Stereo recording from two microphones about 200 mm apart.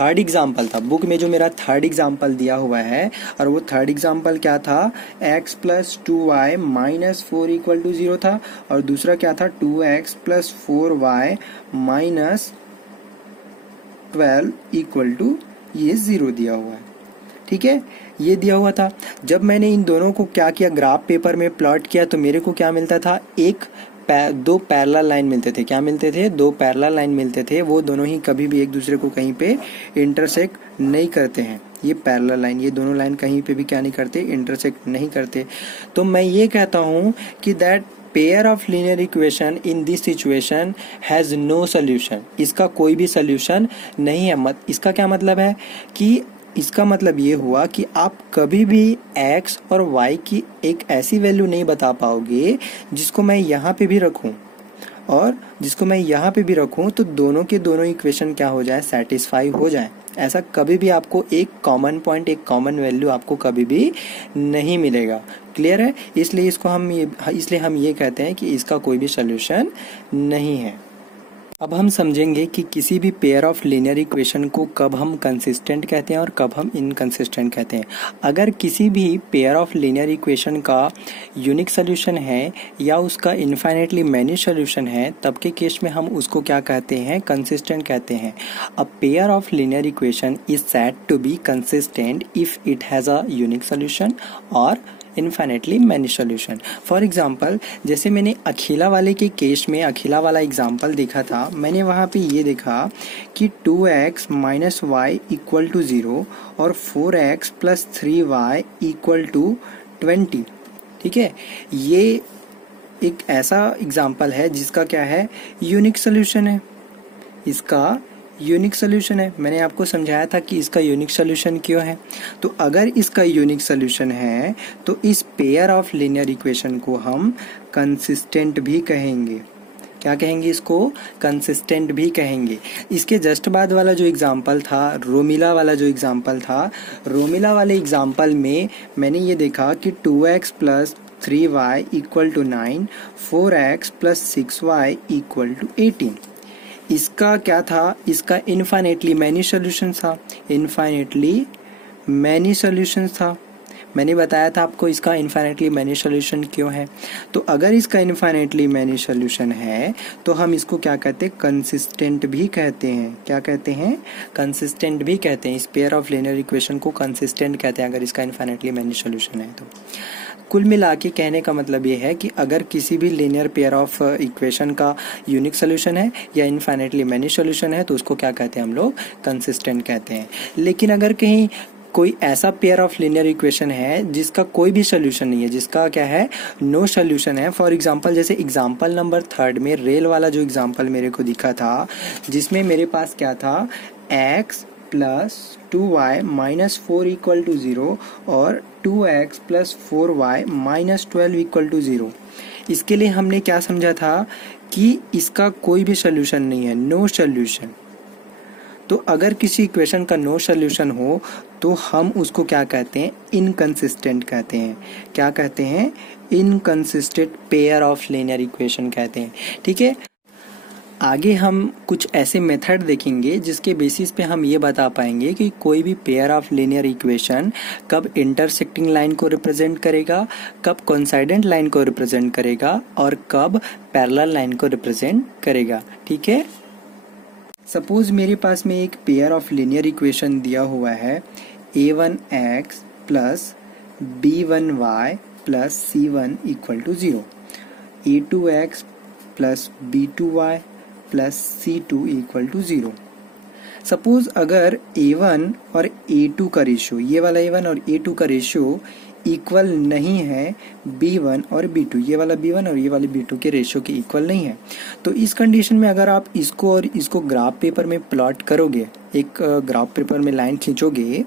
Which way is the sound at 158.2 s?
55° right (ahead or behind).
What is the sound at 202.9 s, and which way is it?
Speech, 45° right (ahead or behind).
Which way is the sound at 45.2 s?
35° right (ahead or behind).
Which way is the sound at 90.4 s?
40° right (ahead or behind).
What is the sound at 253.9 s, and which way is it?
Speech, 50° right (ahead or behind).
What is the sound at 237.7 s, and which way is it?
Speech, 55° right (ahead or behind).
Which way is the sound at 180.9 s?
45° right (ahead or behind).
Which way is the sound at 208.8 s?
55° right (ahead or behind).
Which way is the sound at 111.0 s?
40° right (ahead or behind).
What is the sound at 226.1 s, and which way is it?
Speech, 40° right (ahead or behind).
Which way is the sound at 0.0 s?
40° right (ahead or behind).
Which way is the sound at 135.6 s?
55° right (ahead or behind).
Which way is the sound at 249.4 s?
55° right (ahead or behind).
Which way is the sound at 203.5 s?
55° right (ahead or behind).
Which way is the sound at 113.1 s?
55° right (ahead or behind).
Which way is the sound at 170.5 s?
40° right (ahead or behind).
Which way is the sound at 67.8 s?
40° right (ahead or behind).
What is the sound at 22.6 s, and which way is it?
Speech, 40° right (ahead or behind).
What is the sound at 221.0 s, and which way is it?
Speech, 45° right (ahead or behind).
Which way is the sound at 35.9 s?
40° right (ahead or behind).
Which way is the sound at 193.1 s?
55° right (ahead or behind).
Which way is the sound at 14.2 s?
55° right (ahead or behind).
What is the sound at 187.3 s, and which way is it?
Speech, 55° right (ahead or behind).